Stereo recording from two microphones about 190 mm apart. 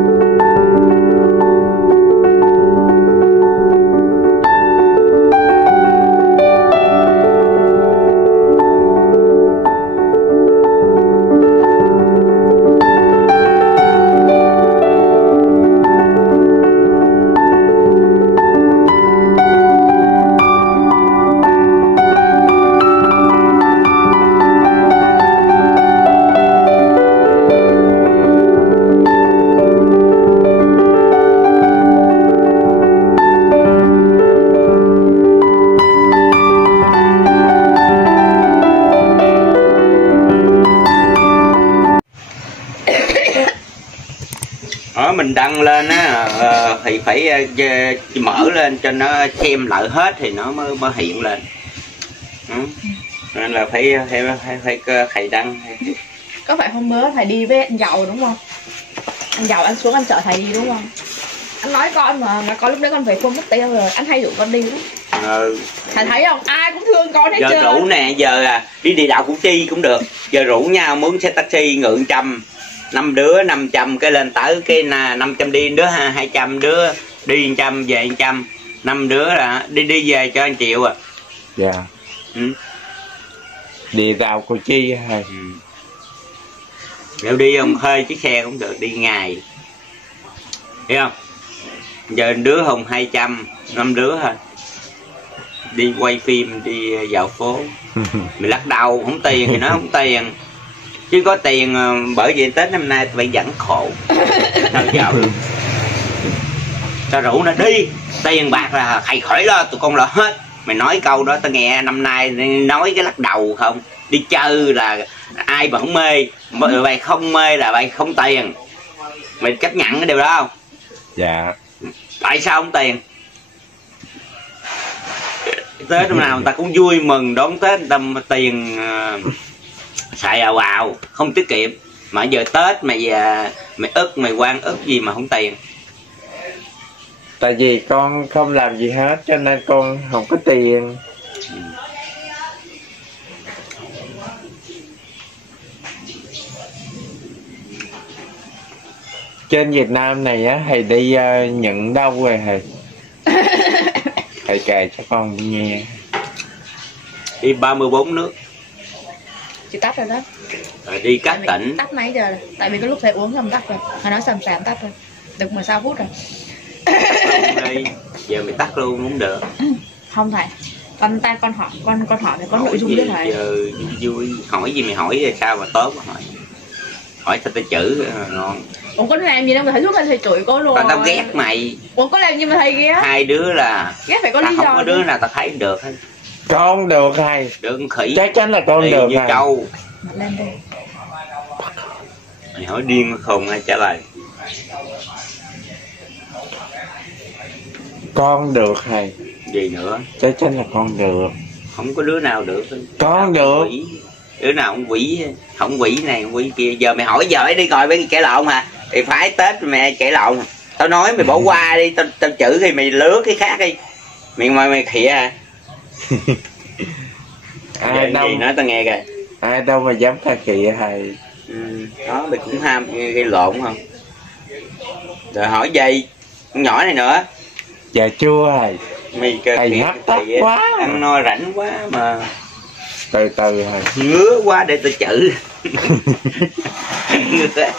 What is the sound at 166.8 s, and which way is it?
Neigh, 60° left (ahead or behind).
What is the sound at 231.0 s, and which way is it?
Speech, 5° right (ahead or behind).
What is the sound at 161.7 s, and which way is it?
A woman's voice, 60° left (ahead or behind).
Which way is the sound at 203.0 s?
35° right (ahead or behind).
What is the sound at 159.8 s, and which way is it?
Speech, 50° left (ahead or behind).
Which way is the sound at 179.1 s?
65° left (ahead or behind).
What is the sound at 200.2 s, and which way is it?
Speech, 30° right (ahead or behind).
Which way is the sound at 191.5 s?
25° right (ahead or behind).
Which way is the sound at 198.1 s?
30° right (ahead or behind).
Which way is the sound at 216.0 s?
35° right (ahead or behind).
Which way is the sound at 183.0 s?
Centre (ahead or behind).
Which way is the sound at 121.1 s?
35° right (ahead or behind).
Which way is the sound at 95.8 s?
Centre (ahead or behind).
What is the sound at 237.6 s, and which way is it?
Speech, 5° left (ahead or behind).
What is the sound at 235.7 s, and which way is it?
Speech, 20° right (ahead or behind).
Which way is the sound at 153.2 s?
60° left (ahead or behind).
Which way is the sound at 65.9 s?
65° left (ahead or behind).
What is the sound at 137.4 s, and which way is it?
Speech, 25° right (ahead or behind).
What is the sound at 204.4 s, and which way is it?
A man's voice, centre (ahead or behind).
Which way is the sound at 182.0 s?
65° left (ahead or behind).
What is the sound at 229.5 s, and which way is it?
Speech, 35° right (ahead or behind).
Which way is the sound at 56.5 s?
60° left (ahead or behind).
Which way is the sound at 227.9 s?
30° right (ahead or behind).